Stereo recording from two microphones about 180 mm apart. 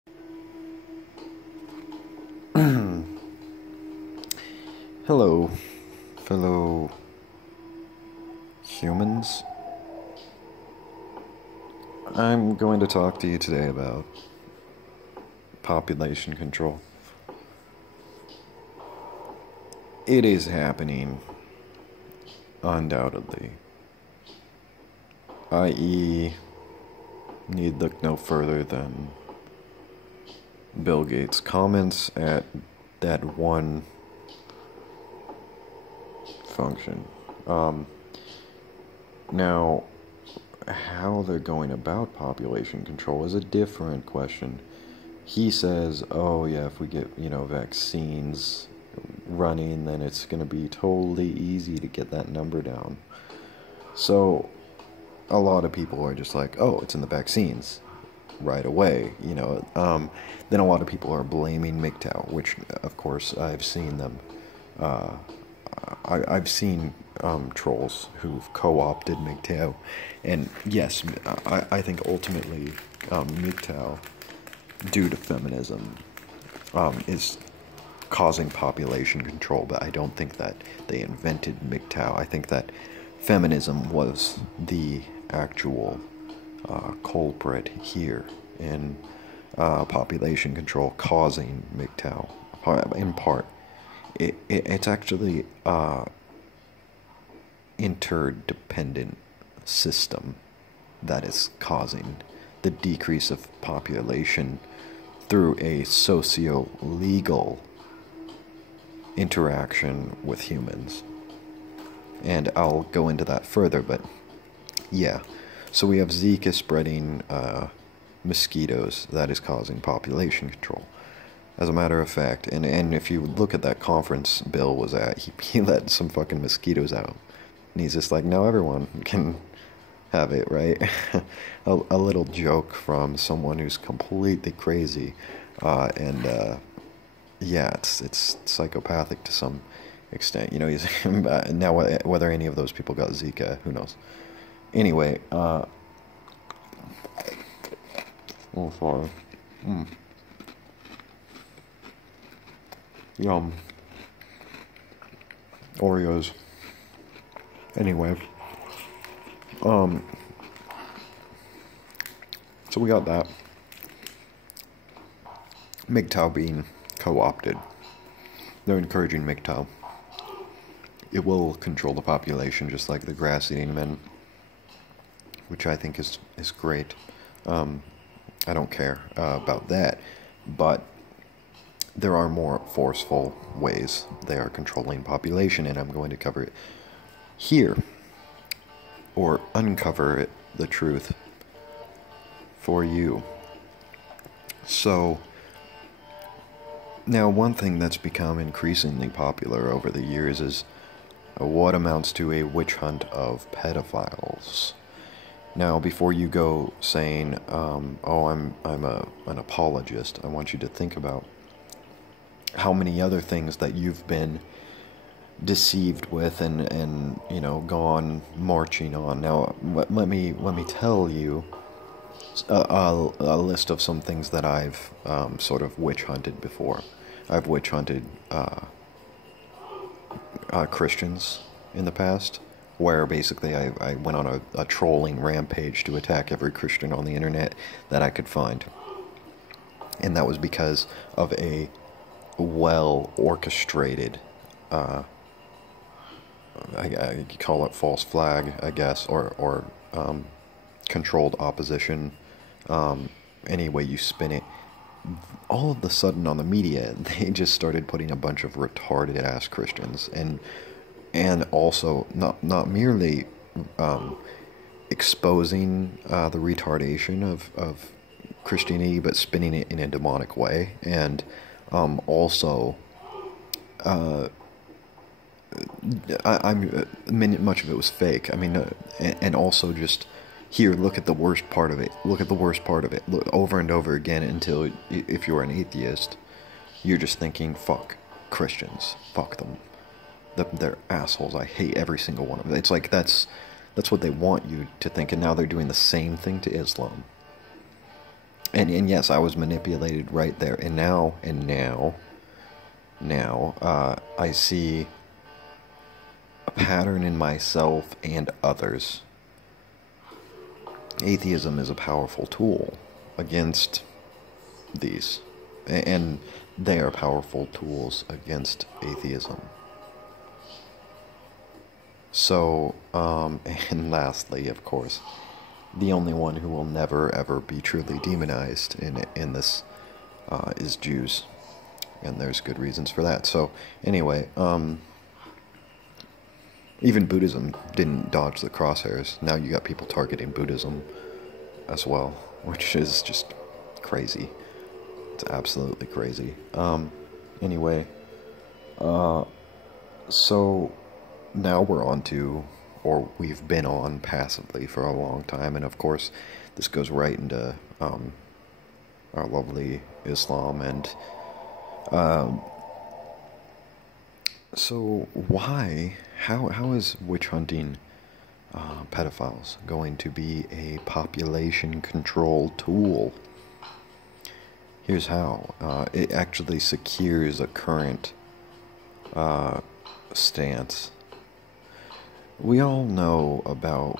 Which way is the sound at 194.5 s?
45° left (ahead or behind).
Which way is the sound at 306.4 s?
40° left (ahead or behind).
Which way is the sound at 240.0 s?
35° left (ahead or behind).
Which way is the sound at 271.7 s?
40° left (ahead or behind).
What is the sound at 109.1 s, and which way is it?
Speech, 40° left (ahead or behind).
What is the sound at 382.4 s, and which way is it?
Speech, 35° left (ahead or behind).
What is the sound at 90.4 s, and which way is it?
Speech, 40° left (ahead or behind).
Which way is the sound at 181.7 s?
35° left (ahead or behind).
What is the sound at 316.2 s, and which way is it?
Speech, 35° left (ahead or behind).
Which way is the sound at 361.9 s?
40° left (ahead or behind).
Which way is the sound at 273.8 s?
40° left (ahead or behind).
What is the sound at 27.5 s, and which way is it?
Speech, 35° left (ahead or behind).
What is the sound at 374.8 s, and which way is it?
Speech, 40° left (ahead or behind).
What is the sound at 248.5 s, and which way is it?
Speech, 40° left (ahead or behind).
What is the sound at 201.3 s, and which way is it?
Speech, 40° left (ahead or behind).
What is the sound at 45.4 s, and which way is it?
Speech, 30° left (ahead or behind).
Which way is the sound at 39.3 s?
35° left (ahead or behind).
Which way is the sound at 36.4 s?
30° left (ahead or behind).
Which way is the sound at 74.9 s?
35° left (ahead or behind).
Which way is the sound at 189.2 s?
50° left (ahead or behind).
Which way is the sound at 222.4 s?
35° left (ahead or behind).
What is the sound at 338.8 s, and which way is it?
Speech, 40° left (ahead or behind).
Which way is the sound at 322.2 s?
35° left (ahead or behind).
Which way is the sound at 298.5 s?
40° left (ahead or behind).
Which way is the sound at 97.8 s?
35° left (ahead or behind).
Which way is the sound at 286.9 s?
35° left (ahead or behind).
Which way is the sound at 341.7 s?
40° left (ahead or behind).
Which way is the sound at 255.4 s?
35° left (ahead or behind).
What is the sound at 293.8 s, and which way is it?
Speech, 35° left (ahead or behind).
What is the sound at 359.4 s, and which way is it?
Speech, 40° left (ahead or behind).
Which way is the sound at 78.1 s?
35° left (ahead or behind).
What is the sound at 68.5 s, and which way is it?
Speech, 40° left (ahead or behind).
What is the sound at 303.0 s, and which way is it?
Speech, 40° left (ahead or behind).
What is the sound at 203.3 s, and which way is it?
Speech, 35° left (ahead or behind).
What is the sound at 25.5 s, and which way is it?
Speech, 35° left (ahead or behind).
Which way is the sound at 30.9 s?
35° left (ahead or behind).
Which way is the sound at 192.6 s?
40° left (ahead or behind).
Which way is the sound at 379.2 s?
40° left (ahead or behind).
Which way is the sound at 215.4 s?
35° left (ahead or behind).